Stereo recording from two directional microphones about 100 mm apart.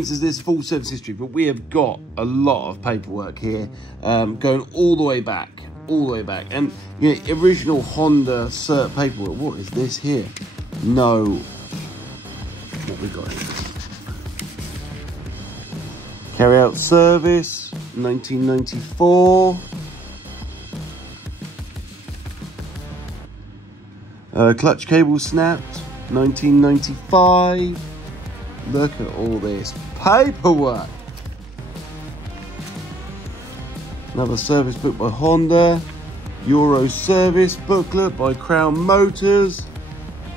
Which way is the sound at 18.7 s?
40° left (ahead or behind).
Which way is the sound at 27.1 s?
70° left (ahead or behind).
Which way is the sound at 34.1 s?
55° left (ahead or behind).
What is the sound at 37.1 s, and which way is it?
Speech, 70° left (ahead or behind).